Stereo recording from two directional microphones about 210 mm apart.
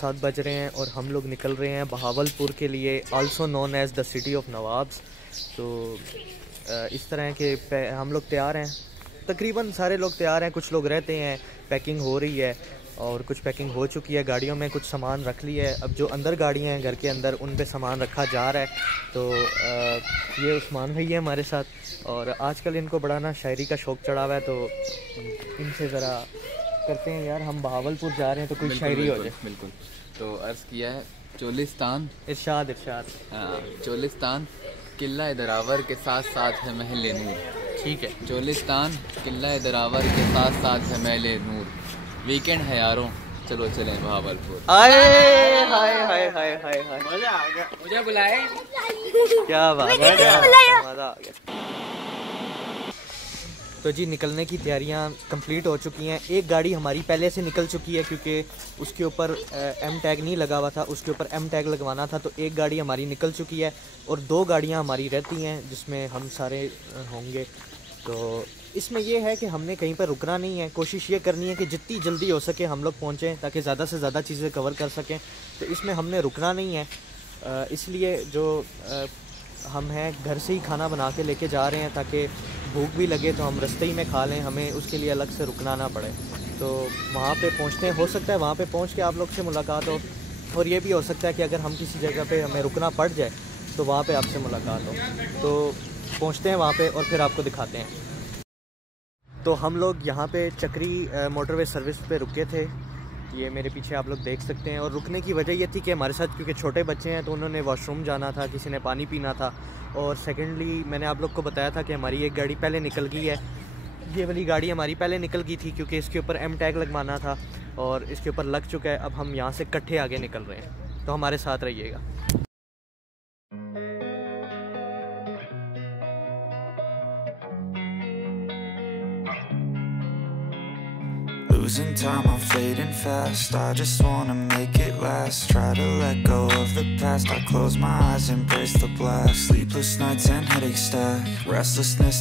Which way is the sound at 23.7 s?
10° right (ahead or behind).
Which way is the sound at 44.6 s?
5° right (ahead or behind).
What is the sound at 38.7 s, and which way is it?
Speech, 25° right (ahead or behind).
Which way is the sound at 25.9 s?
10° right (ahead or behind).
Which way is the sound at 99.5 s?
15° right (ahead or behind).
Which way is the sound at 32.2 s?
10° right (ahead or behind).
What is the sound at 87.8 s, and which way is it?
Speech, 15° right (ahead or behind).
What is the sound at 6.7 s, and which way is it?
Speech, 10° right (ahead or behind).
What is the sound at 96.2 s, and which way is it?
Speech, 10° right (ahead or behind).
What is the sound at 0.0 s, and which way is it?
Speech, 10° right (ahead or behind).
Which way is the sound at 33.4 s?
25° right (ahead or behind).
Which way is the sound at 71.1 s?
15° right (ahead or behind).